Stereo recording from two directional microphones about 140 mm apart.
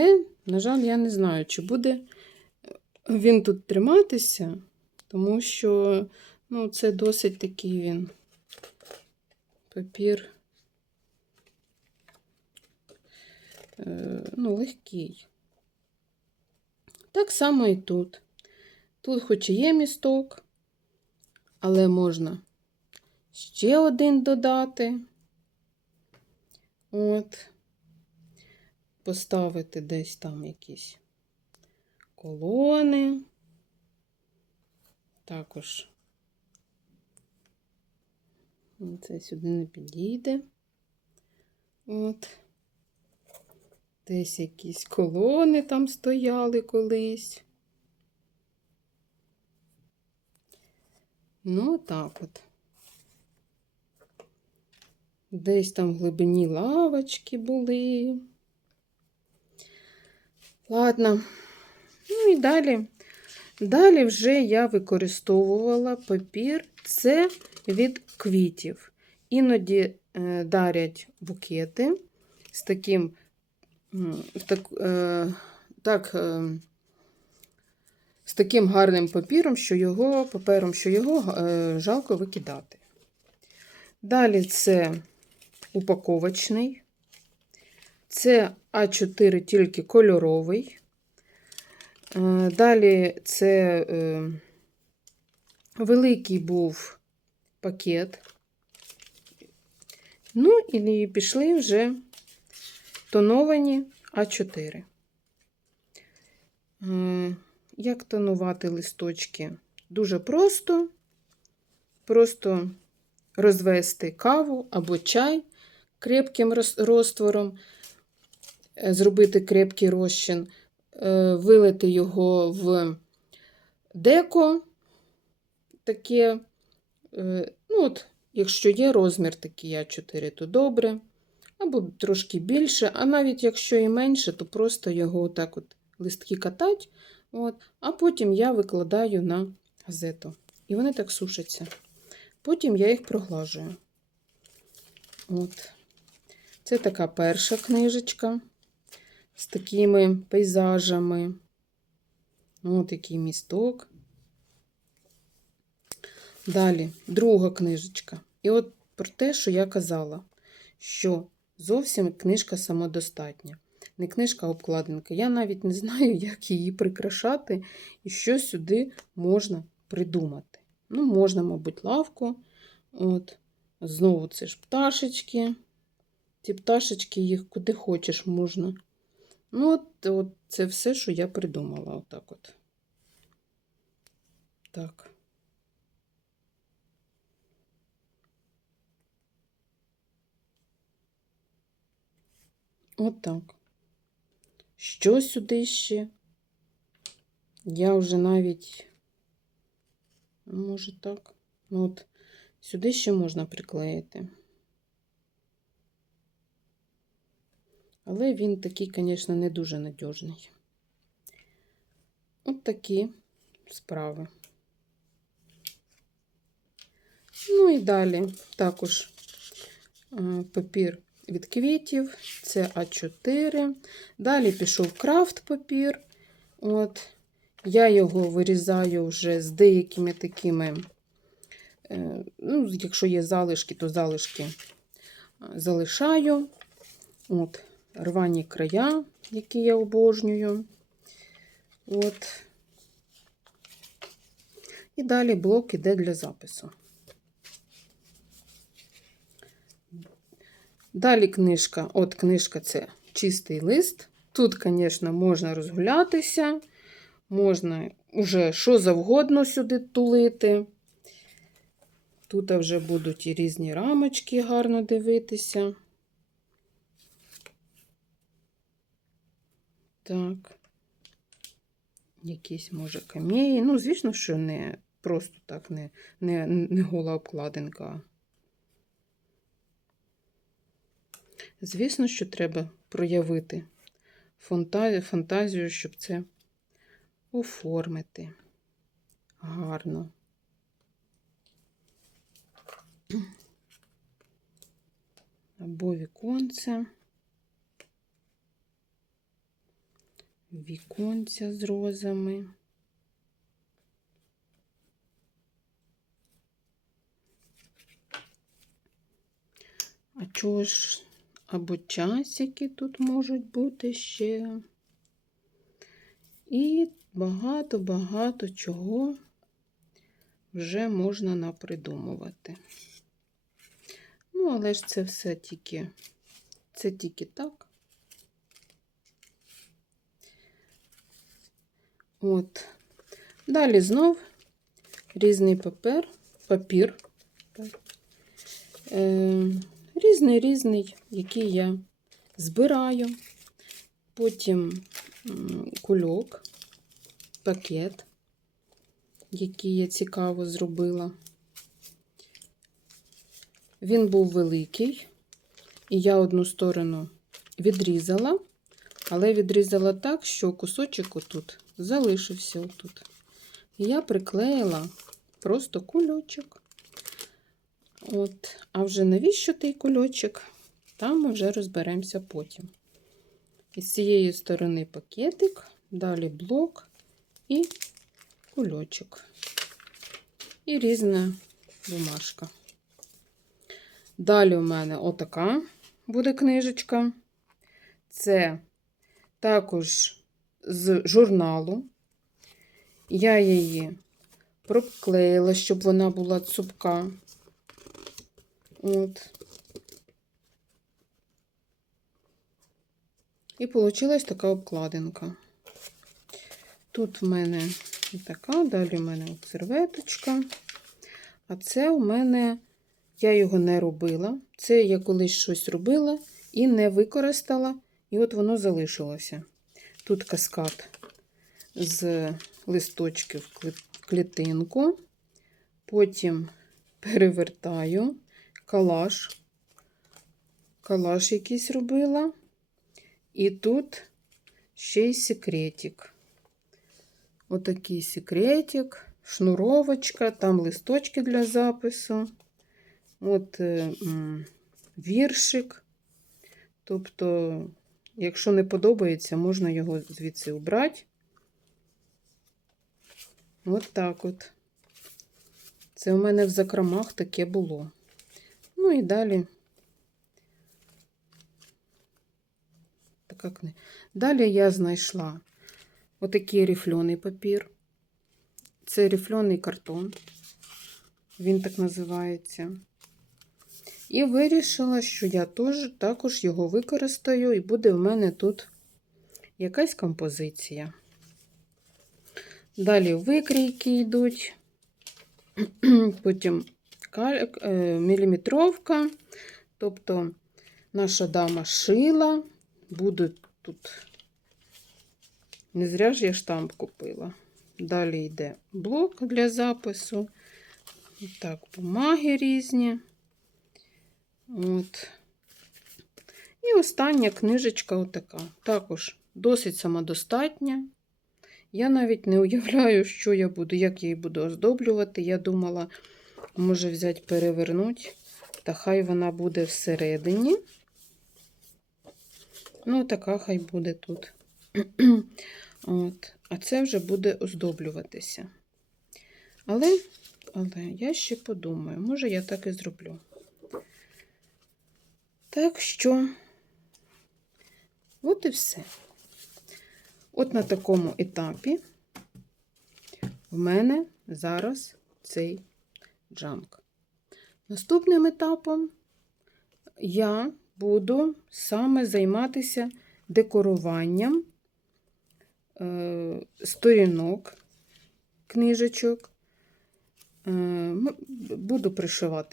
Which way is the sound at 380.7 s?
35° right (ahead or behind).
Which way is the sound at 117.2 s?
40° right (ahead or behind).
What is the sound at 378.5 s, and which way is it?
Speech, 35° right (ahead or behind).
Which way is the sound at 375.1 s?
40° right (ahead or behind).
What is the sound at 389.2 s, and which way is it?
Speech, 15° right (ahead or behind).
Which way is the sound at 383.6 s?
35° right (ahead or behind).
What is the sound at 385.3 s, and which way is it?
Speech, 15° right (ahead or behind).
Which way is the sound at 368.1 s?
40° right (ahead or behind).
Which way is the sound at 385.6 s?
Centre (ahead or behind).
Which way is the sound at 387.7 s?
15° right (ahead or behind).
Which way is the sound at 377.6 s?
5° left (ahead or behind).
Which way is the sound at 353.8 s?
40° right (ahead or behind).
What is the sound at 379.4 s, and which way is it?
Crumpling, 5° right (ahead or behind).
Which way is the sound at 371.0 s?
50° right (ahead or behind).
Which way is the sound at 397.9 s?
35° right (ahead or behind).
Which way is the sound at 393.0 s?
20° right (ahead or behind).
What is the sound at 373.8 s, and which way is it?
Speech, 45° right (ahead or behind).